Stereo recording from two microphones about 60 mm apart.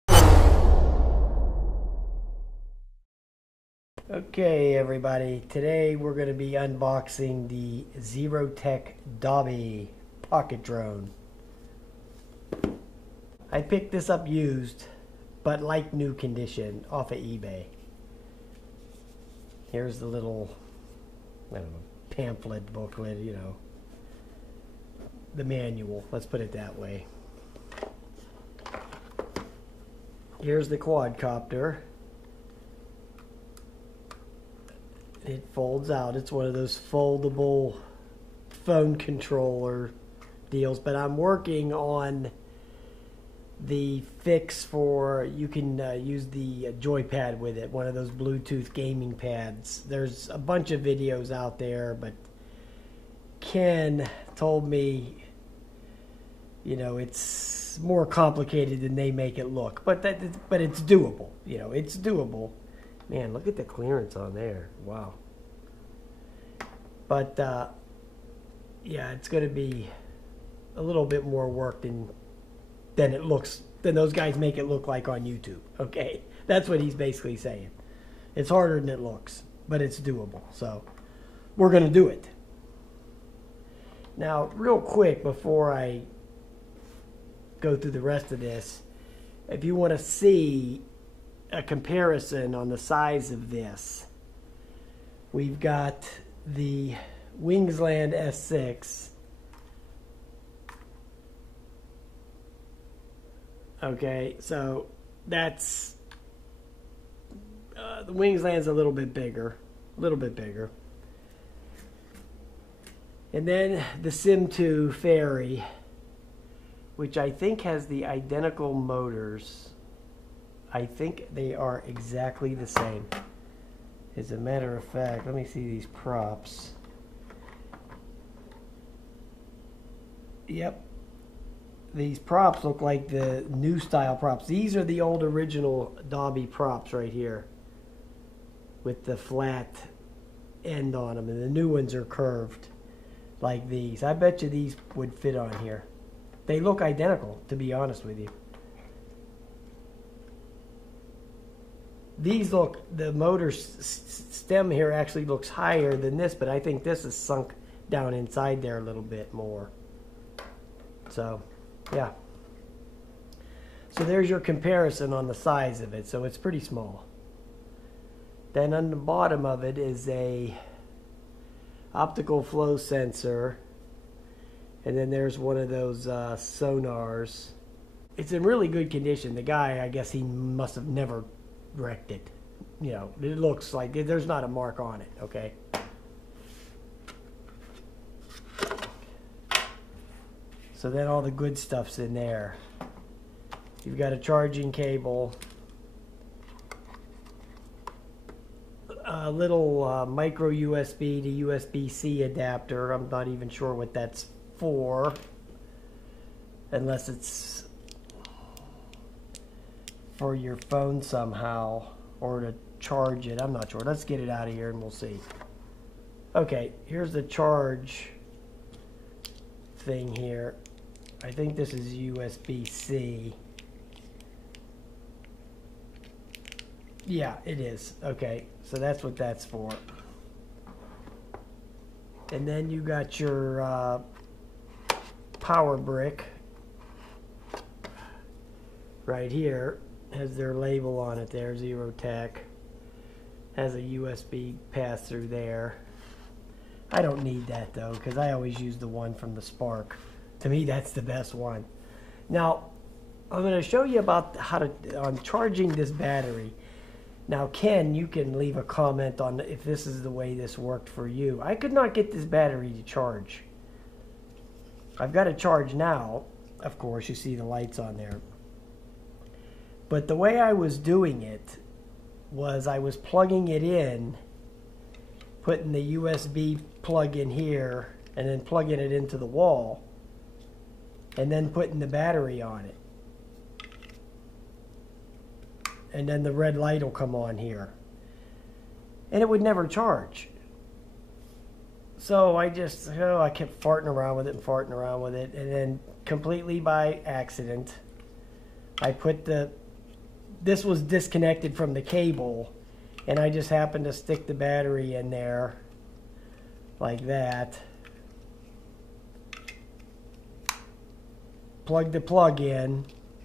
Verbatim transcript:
Okay everybody, today we're going to be unboxing the Zerotech Dobby pocket drone. I picked this up used, but like new condition off of eBay. Here's the little, I don't know, pamphlet, booklet, you know, the manual, let's put it that way. Here's the quadcopter. It folds out. It's one of those foldable phone controller deals, but I'm working on the fix for you can uh, use the uh, joypad with it, one of those Bluetooth gaming pads. There's a bunch of videos out there, but Ken told me, you know, it's more complicated than they make it look, but that but it's doable. You know, it's doable. Man, look at the clearance on there. Wow. But, uh, yeah, it's going to be a little bit more work than, than it looks, than those guys make it look like on YouTube. Okay? That's what he's basically saying. It's harder than it looks, but it's doable. So, we're going to do it. Now, real quick, before I go through the rest of this, if you want to see a comparison on the size of this, we've got the Wingsland S six. Okay, so that's uh, the Wingsland's a little bit bigger, a little bit bigger. And then the Sim two Fairy, which I think has the identical motors. I think they are exactly the same. As a matter of fact, let me see these props. Yep. These props look like the new style props. These are the old original Dobby props right here, with the flat end on them, and the new ones are curved like these. I bet you these would fit on here. They look identical, to be honest with you. These look, the motor stem here actually looks higher than this, but I think this is sunk down inside there a little bit more. So, yeah. So there's your comparison on the size of it. So it's pretty small. Then on the bottom of it is a optical flow sensor. And then there's one of those uh, sonars. It's in really good condition. The guy, I guess he must have never wrecked it. You know, it looks like there's not a mark on it, okay? So then all the good stuff's in there. You've got a charging cable, a little uh, micro U S B to U S B C adapter. I'm not even sure what that's for, unless it's for your phone somehow, or to charge it. I'm not sure. Let's get it out of here and we'll see. Okay, here's the charge thing here. I think this is U S B C. Yeah, it is. Okay, so that's what that's for. And then you got your uh, power brick right here. Has their label on it there, Zerotech. Has a U S B pass through there. I don't need that though, because I always use the one from the Spark. To me, that's the best one. Now, I'm going to show you about how to on charging this battery. Now, Ken, you can leave a comment on if this is the way this worked for you. I could not get this battery to charge. I've got it charged now. Of course, you see the lights on there. But the way I was doing it was I was plugging it in, putting the U S B plug in here, and then plugging it into the wall, and then putting the battery on it. And then the red light will come on here. And it would never charge. So I just, oh, I kept farting around with it and farting around with it. And then completely by accident, I put the, this was disconnected from the cable. And I just happened to stick the battery in there like that. Plug the plug in.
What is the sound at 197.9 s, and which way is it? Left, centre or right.
Tick-tock, centre.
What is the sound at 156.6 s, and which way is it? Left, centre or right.
Speech, centre.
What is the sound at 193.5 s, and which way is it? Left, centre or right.
Speech, centre.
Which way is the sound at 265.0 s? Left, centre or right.
Centre.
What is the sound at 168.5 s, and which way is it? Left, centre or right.
Speech, centre.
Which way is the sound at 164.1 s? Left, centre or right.
Centre.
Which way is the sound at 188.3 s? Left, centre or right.
Centre.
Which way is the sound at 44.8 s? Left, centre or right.
Centre.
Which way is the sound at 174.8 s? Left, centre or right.
Centre.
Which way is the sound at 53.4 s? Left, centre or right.
Centre.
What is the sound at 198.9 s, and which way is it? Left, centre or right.
Speech, centre.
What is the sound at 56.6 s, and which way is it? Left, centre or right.
Speech, centre.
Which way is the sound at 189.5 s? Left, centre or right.
Centre.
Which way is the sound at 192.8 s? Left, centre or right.
Left.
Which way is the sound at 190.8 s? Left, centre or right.
Centre.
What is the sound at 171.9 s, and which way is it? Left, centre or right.
Speech, centre.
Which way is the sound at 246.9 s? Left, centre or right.
Centre.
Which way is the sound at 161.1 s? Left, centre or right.
Centre.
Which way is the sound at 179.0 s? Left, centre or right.
Centre.